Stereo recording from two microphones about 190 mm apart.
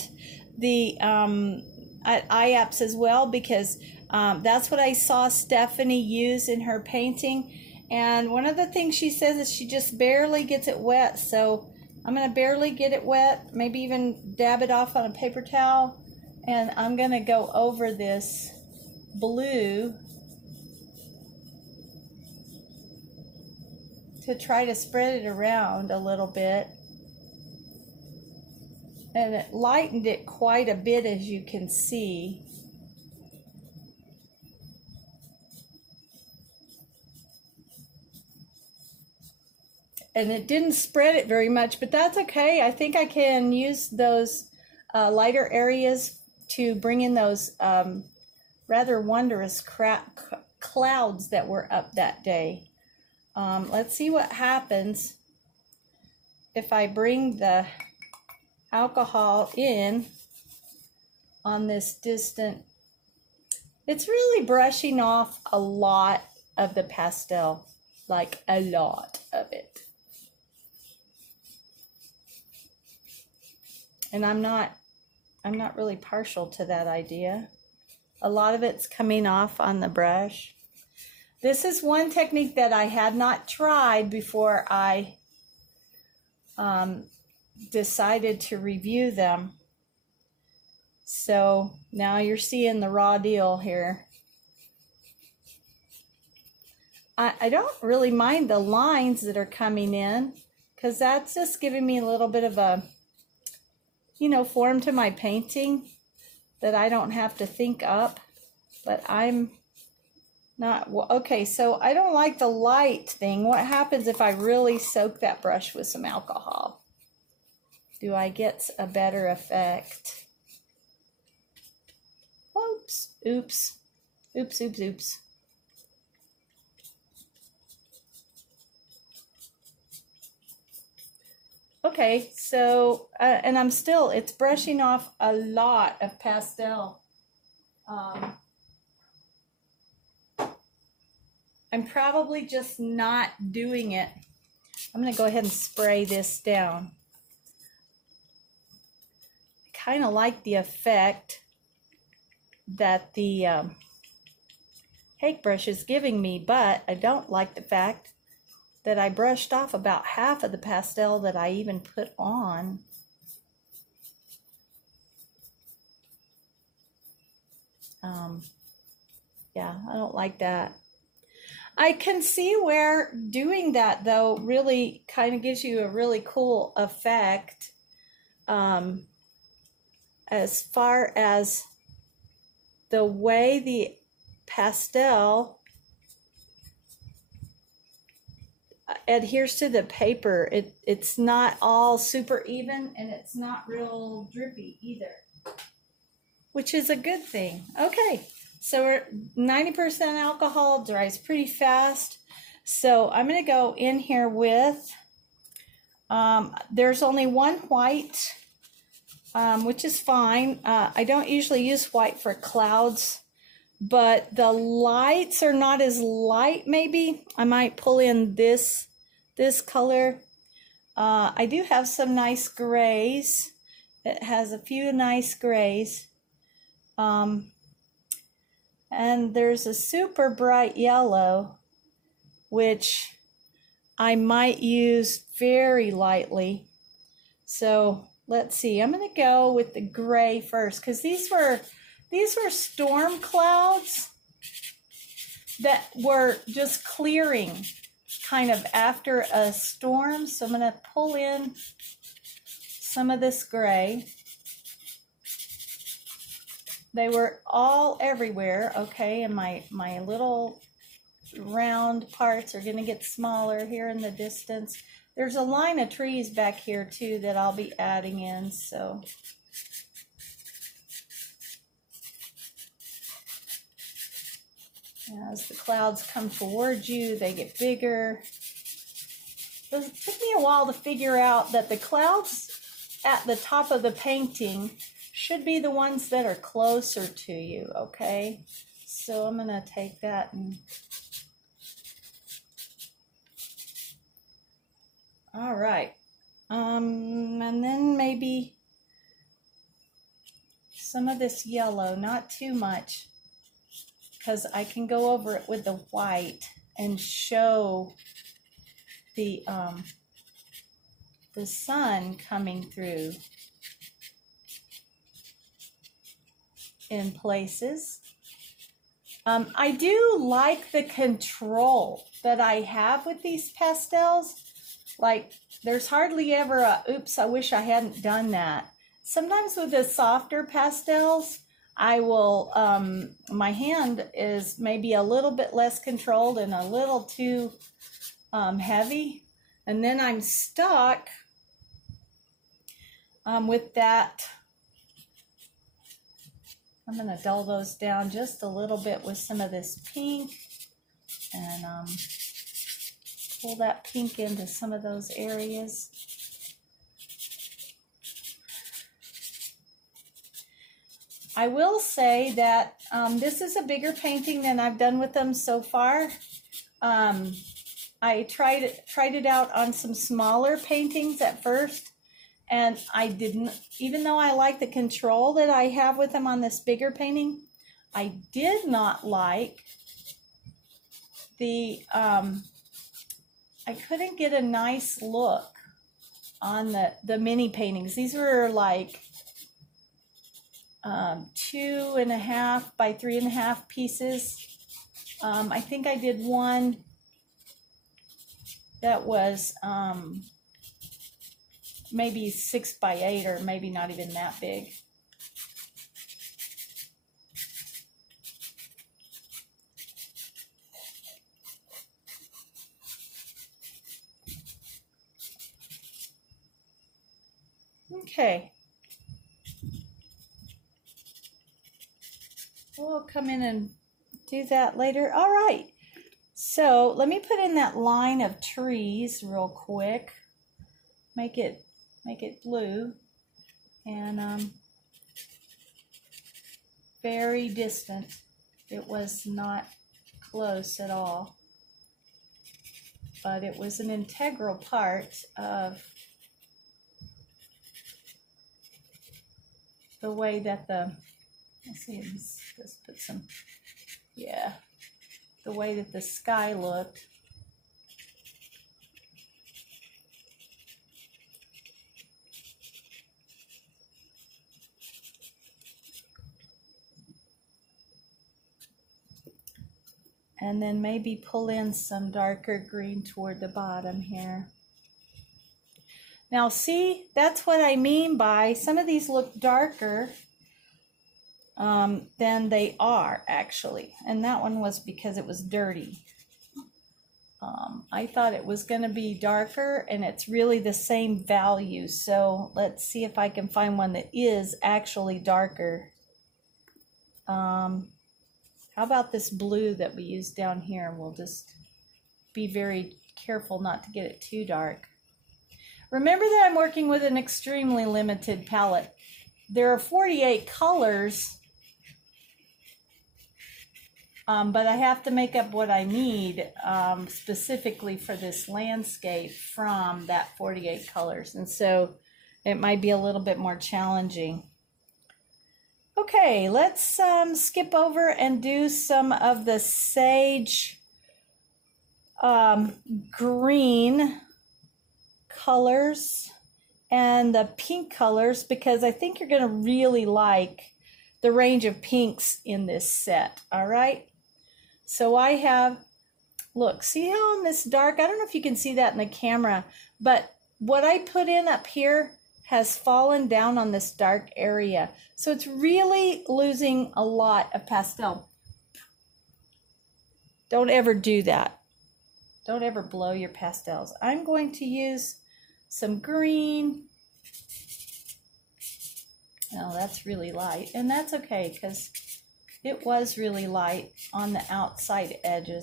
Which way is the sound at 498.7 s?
35° right (ahead or behind).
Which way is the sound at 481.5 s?
45° right (ahead or behind).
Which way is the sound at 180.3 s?
50° right (ahead or behind).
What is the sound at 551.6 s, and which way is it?
A woman's voice, 35° right (ahead or behind).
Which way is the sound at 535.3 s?
35° right (ahead or behind).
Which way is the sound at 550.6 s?
35° right (ahead or behind).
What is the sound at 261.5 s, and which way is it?
Speech, 35° right (ahead or behind).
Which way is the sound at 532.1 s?
35° right (ahead or behind).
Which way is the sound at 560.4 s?
45° right (ahead or behind).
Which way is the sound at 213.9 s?
45° right (ahead or behind).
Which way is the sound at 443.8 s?
30° right (ahead or behind).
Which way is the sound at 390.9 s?
30° right (ahead or behind).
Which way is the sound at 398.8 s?
35° right (ahead or behind).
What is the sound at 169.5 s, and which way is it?
A woman's voice, 40° right (ahead or behind).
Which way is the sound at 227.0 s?
40° right (ahead or behind).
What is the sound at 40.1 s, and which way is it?
Speech, 40° right (ahead or behind).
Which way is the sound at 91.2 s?
45° right (ahead or behind).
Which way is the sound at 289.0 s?
35° right (ahead or behind).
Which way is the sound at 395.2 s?
30° right (ahead or behind).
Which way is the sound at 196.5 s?
50° right (ahead or behind).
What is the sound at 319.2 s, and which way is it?
A woman's voice, 30° right (ahead or behind).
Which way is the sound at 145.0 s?
45° right (ahead or behind).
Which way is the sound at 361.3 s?
30° right (ahead or behind).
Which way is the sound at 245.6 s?
35° right (ahead or behind).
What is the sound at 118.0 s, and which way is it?
Speech, 40° right (ahead or behind).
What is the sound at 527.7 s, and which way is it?
A woman's voice, 35° right (ahead or behind).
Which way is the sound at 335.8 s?
35° right (ahead or behind).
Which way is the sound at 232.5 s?
40° right (ahead or behind).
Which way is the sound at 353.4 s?
35° right (ahead or behind).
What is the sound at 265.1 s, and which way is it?
Speech, 35° right (ahead or behind).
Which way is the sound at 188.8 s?
50° right (ahead or behind).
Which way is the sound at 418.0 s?
50° right (ahead or behind).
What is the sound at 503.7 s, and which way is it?
A woman's voice, 30° right (ahead or behind).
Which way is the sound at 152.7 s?
45° right (ahead or behind).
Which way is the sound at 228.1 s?
40° right (ahead or behind).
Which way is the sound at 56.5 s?
50° right (ahead or behind).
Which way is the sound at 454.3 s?
25° right (ahead or behind).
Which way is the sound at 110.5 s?
45° right (ahead or behind).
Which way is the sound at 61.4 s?
45° right (ahead or behind).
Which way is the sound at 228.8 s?
40° right (ahead or behind).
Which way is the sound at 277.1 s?
30° right (ahead or behind).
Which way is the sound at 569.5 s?
35° right (ahead or behind).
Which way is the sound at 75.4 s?
55° right (ahead or behind).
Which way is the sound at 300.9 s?
40° right (ahead or behind).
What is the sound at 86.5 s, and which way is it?
A woman's voice, 40° right (ahead or behind).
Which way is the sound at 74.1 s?
40° right (ahead or behind).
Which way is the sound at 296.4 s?
50° right (ahead or behind).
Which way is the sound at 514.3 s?
30° right (ahead or behind).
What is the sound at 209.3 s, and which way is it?
Speech, 45° right (ahead or behind).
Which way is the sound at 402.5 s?
35° right (ahead or behind).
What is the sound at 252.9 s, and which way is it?
Speech, 35° right (ahead or behind).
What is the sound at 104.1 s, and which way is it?
A woman's voice, 40° right (ahead or behind).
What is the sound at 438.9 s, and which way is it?
Speech, 35° right (ahead or behind).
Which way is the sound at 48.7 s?
40° right (ahead or behind).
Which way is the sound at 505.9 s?
30° right (ahead or behind).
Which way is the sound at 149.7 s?
45° right (ahead or behind).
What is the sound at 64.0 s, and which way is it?
Speech, 40° right (ahead or behind).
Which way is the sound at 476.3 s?
30° right (ahead or behind).